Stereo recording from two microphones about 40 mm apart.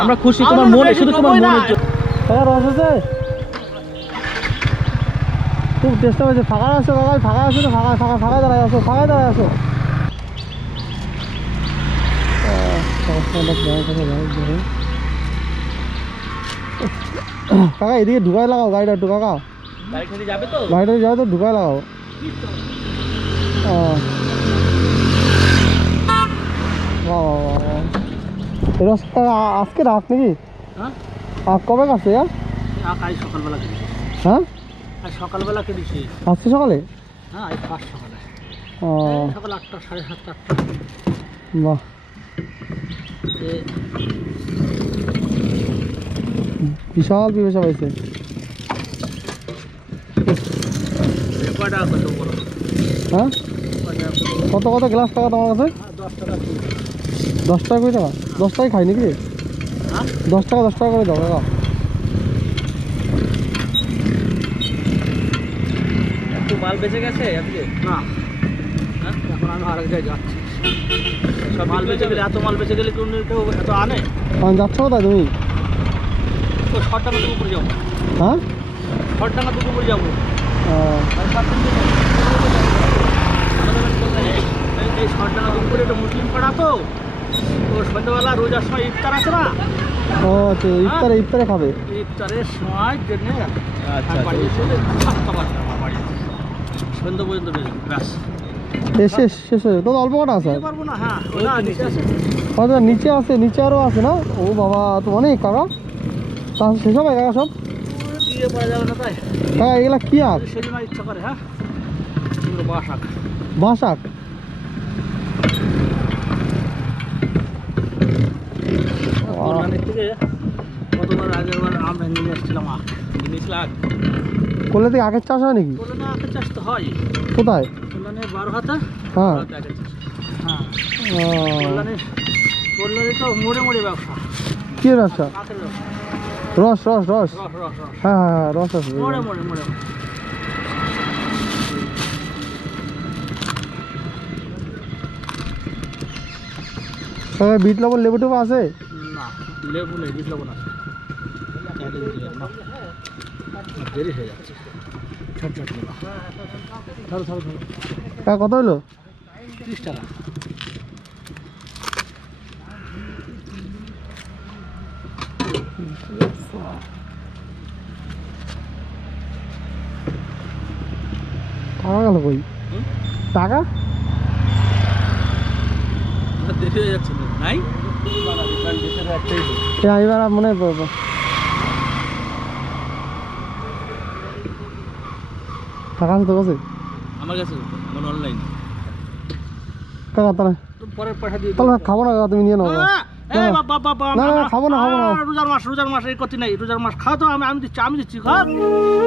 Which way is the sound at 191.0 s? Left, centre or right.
Left.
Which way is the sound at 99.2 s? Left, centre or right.
Left.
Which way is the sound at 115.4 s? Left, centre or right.
Centre.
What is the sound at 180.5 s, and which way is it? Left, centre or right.
Speech, left.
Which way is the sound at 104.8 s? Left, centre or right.
Centre.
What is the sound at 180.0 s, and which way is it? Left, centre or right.
Speech, left.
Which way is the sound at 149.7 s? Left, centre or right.
Left.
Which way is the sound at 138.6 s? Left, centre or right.
Centre.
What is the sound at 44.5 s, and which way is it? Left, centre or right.
Vehicle, left.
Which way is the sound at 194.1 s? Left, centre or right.
Left.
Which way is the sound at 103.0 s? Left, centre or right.
Left.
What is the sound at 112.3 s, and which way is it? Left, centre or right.
Vehicle, left.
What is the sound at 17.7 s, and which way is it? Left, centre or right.
Speech, centre.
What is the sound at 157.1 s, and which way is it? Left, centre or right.
Speech, left.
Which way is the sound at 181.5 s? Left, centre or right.
Left.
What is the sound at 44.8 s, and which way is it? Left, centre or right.
Vehicle, left.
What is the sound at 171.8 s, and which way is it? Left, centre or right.
Speech, left.